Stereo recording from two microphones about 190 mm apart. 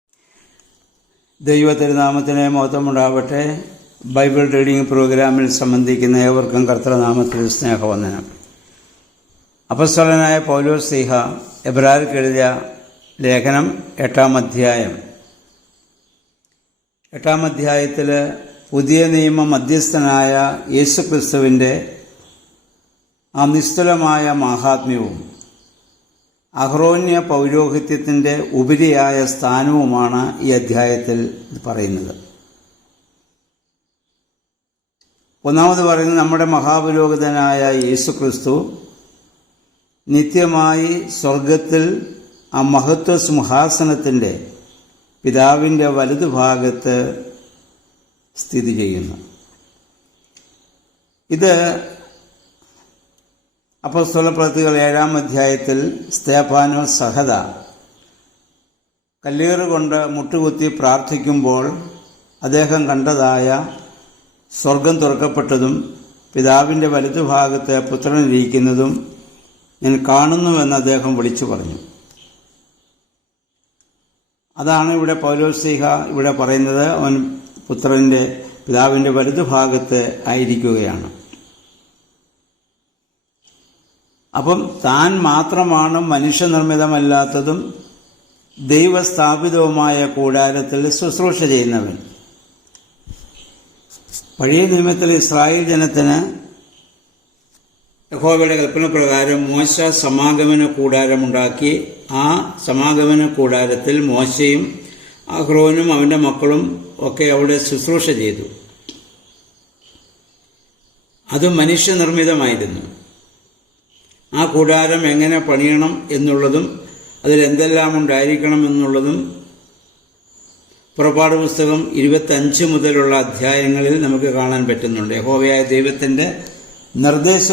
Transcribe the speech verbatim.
ദൈവത്തിരുനാമത്തിന് മഹത്വമുണ്ടാവട്ടെ. Bible reading പ്രോഗ്രാമിൽ സംബന്ധിക്കുന്ന ഏവർക്കും കർത്തൃനാമത്തിൽ സ്നേഹവന്ദനം. അപ്പോസ്തലനായ പൗലോസ് ശ്ലീഹ എബ്രായർക്ക് എഴുതിയ ലേഖനം എട്ടാം അധ്യായം എട്ടാം അധ്യായത്തിൽ പുതിയ നിയമ മധ്യസ്ഥനായ യേശുക്രിസ്തുവിൻ്റെ ആ നിസ്തുലമായ മാഹാത്മ്യവും അഹ്റോന്യ പൗരോഹിത്യത്തിൻ്റെ ഉപരിയായ സ്ഥാനവുമാണ് ഈ അധ്യായത്തിൽ പറയുന്നത്. ഒന്നാമത് പറയുന്നത് നമ്മുടെ മഹാപുരോഹിതനായ യേശുക്രിസ്തു നിത്യമായി സ്വർഗത്തിൽ ആ മഹത്വ സിംഹാസനത്തിൻ്റെ പിതാവിൻ്റെ വലതുഭാഗത്ത് സ്ഥിതി ചെയ്യുന്നു. ഇത് അപ്പോസ്തലപ്രവൃത്തികൾ ഏഴാം അധ്യായത്തിൽ സ്തേഫാനോസ് സഹദ കല്ലേറുകൊണ്ട് മുട്ടുകുത്തി പ്രാർത്ഥിക്കുമ്പോൾ അദ്ദേഹം കണ്ടതായ സ്വർഗം തുറക്കപ്പെട്ടതും പിതാവിൻ്റെ വലതുഭാഗത്ത് പുത്രനിരിക്കുന്നതും ഞാൻ കാണുന്നുവെന്ന് അദ്ദേഹം വിളിച്ചു പറഞ്ഞു. അതാണ് ഇവിടെ പൗലോസ് ശ്ലീഹ ഇവിടെ പറയുന്നത്. അവൻ പുത്രൻ്റെ പിതാവിൻ്റെ വലതുഭാഗത്ത് ആയിരിക്കുകയാണ്. അപ്പം താൻ മാത്രമാണ് മനുഷ്യനിർമ്മിതമല്ലാത്തതും ദൈവസ്ഥാപിതവുമായ കൂടാരത്തിൽ ശുശ്രൂഷ ചെയ്യുന്നവൻ. പഴയ നിയമത്തിൽ ഇസ്രായേൽ ജനത്തിന് യഹോവയുടെ കൽപ്പനപ്രകാരം മോശ സമാഗമന കൂടാരമുണ്ടാക്കി. ആ സമാഗമന കൂടാരത്തിൽ മോശയും അഹ്റോനും അവൻ്റെ മക്കളും ഒക്കെ അവിടെ ശുശ്രൂഷ ചെയ്തു. അത് മനുഷ്യനിർമ്മിതമായിരുന്നു. ആ കൂടാരം എങ്ങനെ പണിയണം എന്നുള്ളതും അതിലെന്തെല്ലാം ഉണ്ടായിരിക്കണം എന്നുള്ളതും പുറപ്പാട് പുസ്തകം ഇരുപത്തഞ്ച് മുതലുള്ള അധ്യായങ്ങളിൽ നമുക്ക് കാണാൻ പറ്റുന്നുണ്ട്. യഹോവയായ ദൈവത്തിൻ്റെ നിർദ്ദേശ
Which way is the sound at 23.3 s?
15° left (ahead or behind).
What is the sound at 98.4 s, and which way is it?
A man's voice, 35° left (ahead or behind).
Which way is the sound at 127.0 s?
25° left (ahead or behind).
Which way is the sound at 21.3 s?
15° left (ahead or behind).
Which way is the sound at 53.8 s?
20° left (ahead or behind).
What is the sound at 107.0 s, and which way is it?
A man's voice, 30° left (ahead or behind).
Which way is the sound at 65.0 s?
20° left (ahead or behind).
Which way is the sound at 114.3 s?
30° left (ahead or behind).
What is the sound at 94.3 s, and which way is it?
A man's voice, 25° left (ahead or behind).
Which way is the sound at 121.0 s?
30° left (ahead or behind).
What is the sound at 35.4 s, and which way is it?
A man's voice, 20° left (ahead or behind).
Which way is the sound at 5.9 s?
15° left (ahead or behind).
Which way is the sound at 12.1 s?
10° right (ahead or behind).